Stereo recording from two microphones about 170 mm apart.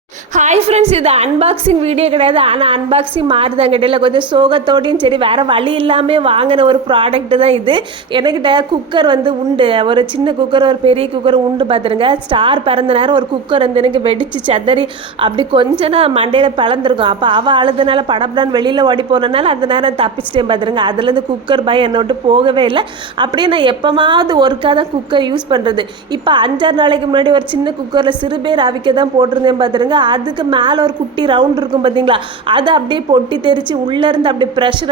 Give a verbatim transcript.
Hi friends, இது unboxing video கிடையாது. ஆனால் அன்பாக்சிங் மாதிரி தான் கிடையாது. கொஞ்சம் சோகத்தோடையும் சரி வேறு வழி இல்லாமல் வாங்கின ஒரு ப்ராடக்ட்டு தான் இது. எனக்கிட்ட குக்கர் வந்து உண்டு, ஒரு சின்ன குக்கர் ஒரு பெரிய குக்கர் உண்டு பார்த்துருங்க. ஸ்டார் பிறந்த நேரம் ஒரு குக்கர் வந்து எனக்கு வெடிச்சு சதறி அப்படி கொஞ்சம் நான் மண்டையில் பிளந்துருக்கும். அப்போ அவள் அழுதுனால படப்படான்னு வெளியில் ஓடி போனனால அந்த நேரம் தப்பிச்சிட்டேன் பார்த்துருங்க. அதுலேருந்து குக்கர் பயம் என்னை விட்டு போகவே இல்லை. அப்படியே நான் எப்போமாவது ஒருக்காக தான் குக்கர் யூஸ் பண்ணுறது. இப்போ அஞ்சாறு நாளைக்கு முன்னாடி ஒரு சின்ன குக்கரில் சிறுபேர் அவிக்க தான் போட்டிருந்தேன் பார்த்துருங்க. அதுக்கு மேலே ஒரு குட்டி ரவுண்ட் இருக்கும் பார்த்தீங்களா, அது அப்படியே பொட்டி தெரிச்சு உள்ளேருந்து அப்படியே ப்ரெஷர்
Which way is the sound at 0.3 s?
40° right (ahead or behind).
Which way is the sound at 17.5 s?
30° right (ahead or behind).